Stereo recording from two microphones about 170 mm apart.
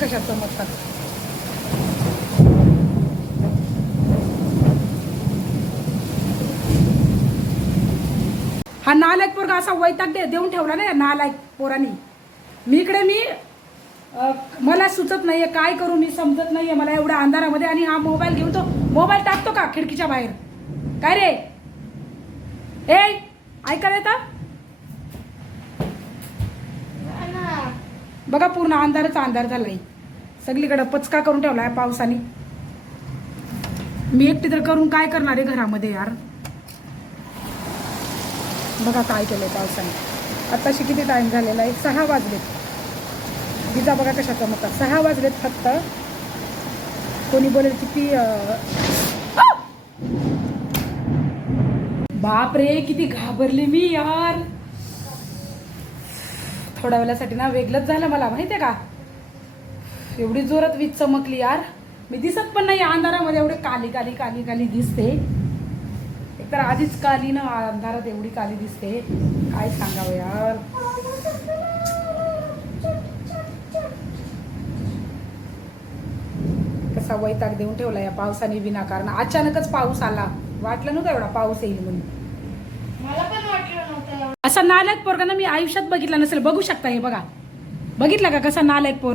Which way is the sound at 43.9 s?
5° right (ahead or behind).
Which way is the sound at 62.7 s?
Centre (ahead or behind).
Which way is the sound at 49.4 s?
10° left (ahead or behind).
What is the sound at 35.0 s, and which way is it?
A woman's voice, 25° left (ahead or behind).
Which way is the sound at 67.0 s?
Centre (ahead or behind).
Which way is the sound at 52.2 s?
10° left (ahead or behind).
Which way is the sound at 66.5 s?
5° left (ahead or behind).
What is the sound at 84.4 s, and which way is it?
A woman's voice, centre (ahead or behind).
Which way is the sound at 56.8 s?
5° left (ahead or behind).